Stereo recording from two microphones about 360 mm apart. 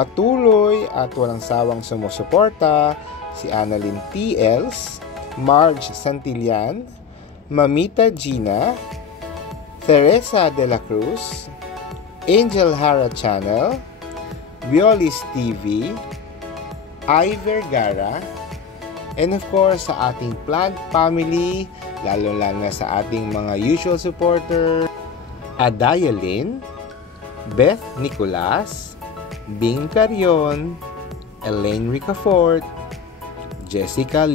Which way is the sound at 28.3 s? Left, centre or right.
Centre.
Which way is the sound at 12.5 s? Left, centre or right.
Centre.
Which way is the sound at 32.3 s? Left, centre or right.
Centre.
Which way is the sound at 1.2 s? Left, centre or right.
Centre.